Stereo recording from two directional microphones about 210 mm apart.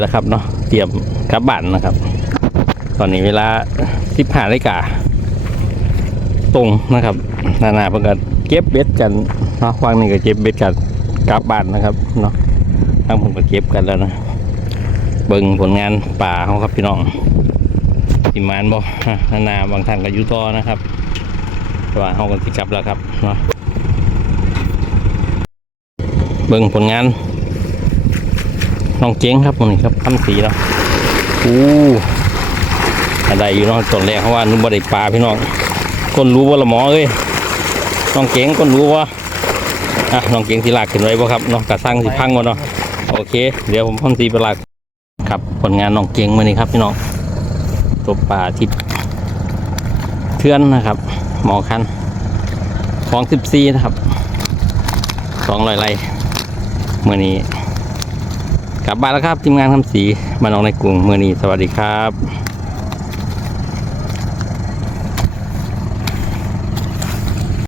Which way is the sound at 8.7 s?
20° right (ahead or behind).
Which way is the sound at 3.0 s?
5° right (ahead or behind).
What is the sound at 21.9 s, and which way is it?
Speech, 25° left (ahead or behind).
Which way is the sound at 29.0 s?
Centre (ahead or behind).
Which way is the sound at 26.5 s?
5° right (ahead or behind).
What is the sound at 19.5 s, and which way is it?
Speech, 20° left (ahead or behind).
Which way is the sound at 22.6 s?
25° left (ahead or behind).